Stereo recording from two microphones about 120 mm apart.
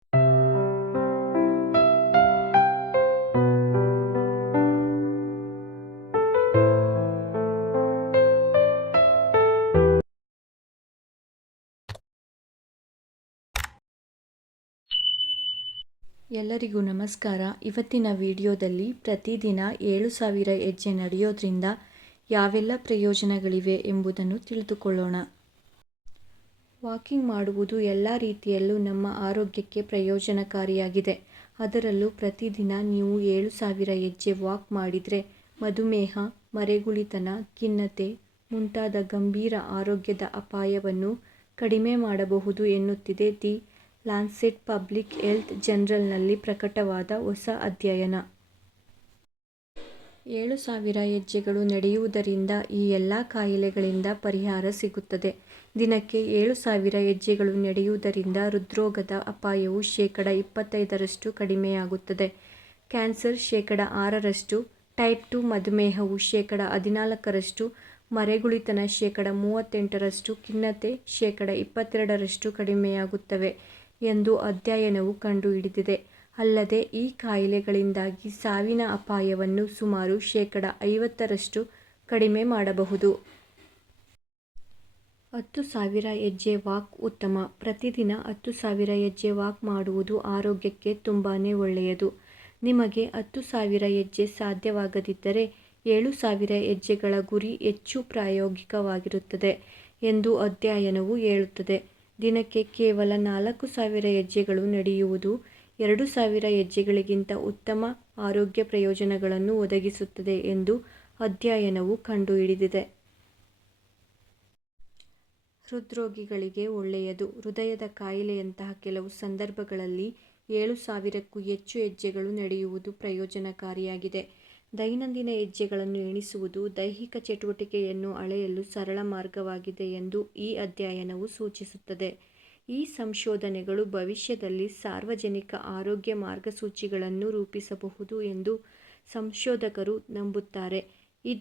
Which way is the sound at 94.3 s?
15° right (ahead or behind).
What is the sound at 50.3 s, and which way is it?
A woman's voice, 40° right (ahead or behind).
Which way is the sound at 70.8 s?
20° right (ahead or behind).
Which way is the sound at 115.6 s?
25° right (ahead or behind).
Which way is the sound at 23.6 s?
35° right (ahead or behind).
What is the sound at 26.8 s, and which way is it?
A woman's voice, 25° right (ahead or behind).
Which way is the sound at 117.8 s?
25° right (ahead or behind).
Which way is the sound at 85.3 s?
20° right (ahead or behind).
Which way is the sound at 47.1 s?
20° right (ahead or behind).